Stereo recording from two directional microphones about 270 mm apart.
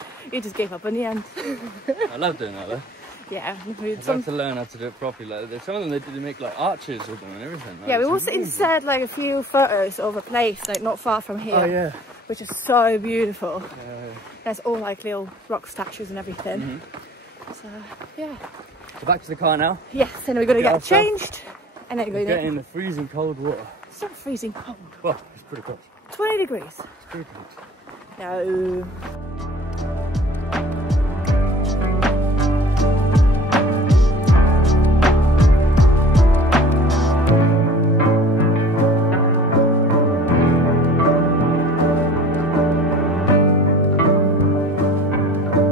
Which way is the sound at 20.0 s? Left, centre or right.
Centre.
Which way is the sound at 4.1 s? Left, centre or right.
Centre.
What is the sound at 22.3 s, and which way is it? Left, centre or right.
Speech, right.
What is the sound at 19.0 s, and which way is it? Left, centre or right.
Speech, right.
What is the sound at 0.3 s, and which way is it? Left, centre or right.
Speech, centre.